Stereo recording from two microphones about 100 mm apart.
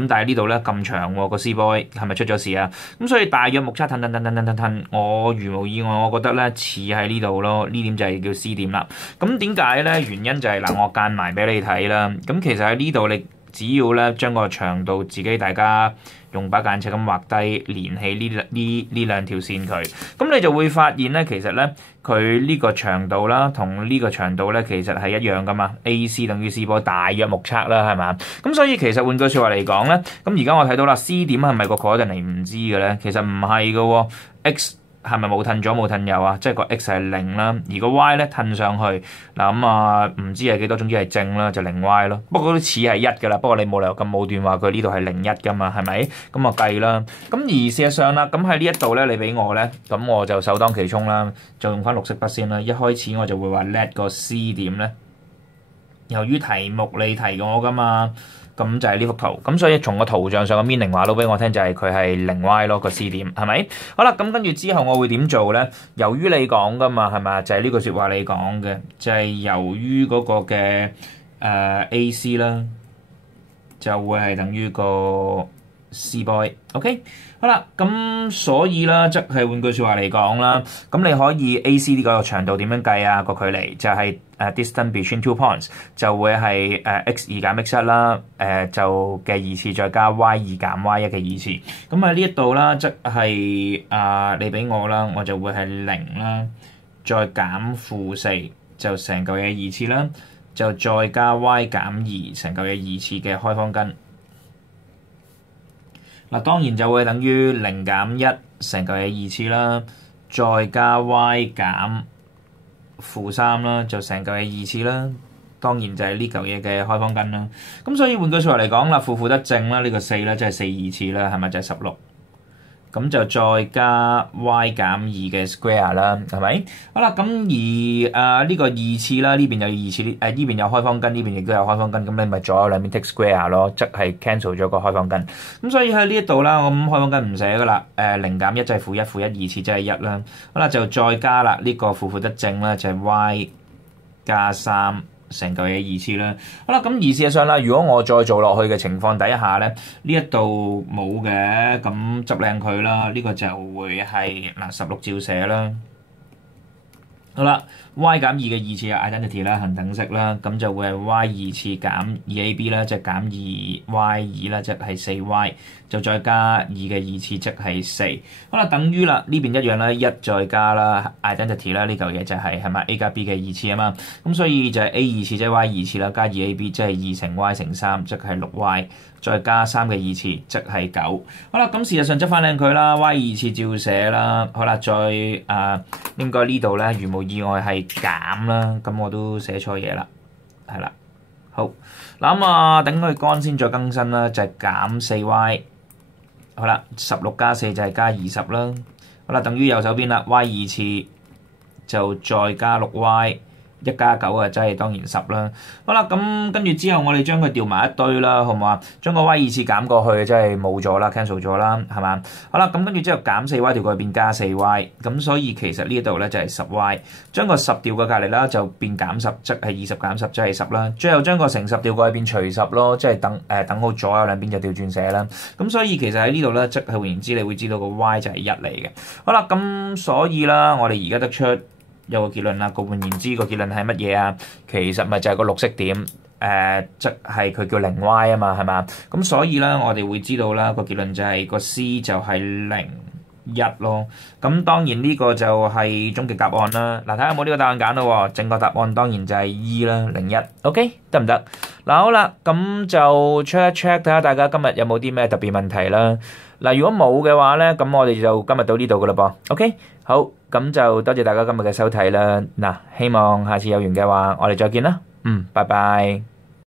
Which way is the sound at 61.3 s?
15° left (ahead or behind).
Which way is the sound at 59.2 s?
5° right (ahead or behind).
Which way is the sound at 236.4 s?
25° right (ahead or behind).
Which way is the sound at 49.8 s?
10° left (ahead or behind).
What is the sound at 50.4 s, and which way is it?
Speech, 20° right (ahead or behind).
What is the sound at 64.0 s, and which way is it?
Speech, centre (ahead or behind).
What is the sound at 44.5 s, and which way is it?
Speech, 5° right (ahead or behind).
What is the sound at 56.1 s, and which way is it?
Speech, 50° right (ahead or behind).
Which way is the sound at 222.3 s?
35° right (ahead or behind).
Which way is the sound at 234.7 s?
15° left (ahead or behind).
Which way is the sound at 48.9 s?
20° left (ahead or behind).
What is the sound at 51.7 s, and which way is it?
Speech, 55° right (ahead or behind).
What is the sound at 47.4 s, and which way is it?
Speech, 50° right (ahead or behind).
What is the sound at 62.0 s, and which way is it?
Speech, 5° left (ahead or behind).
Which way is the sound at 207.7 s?
50° right (ahead or behind).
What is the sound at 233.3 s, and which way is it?
Speech, centre (ahead or behind).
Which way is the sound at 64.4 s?
50° right (ahead or behind).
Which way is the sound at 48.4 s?
Centre (ahead or behind).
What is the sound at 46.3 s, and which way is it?
Speech, 20° left (ahead or behind).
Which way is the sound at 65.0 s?
30° right (ahead or behind).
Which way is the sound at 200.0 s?
40° right (ahead or behind).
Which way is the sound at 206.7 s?
90° right.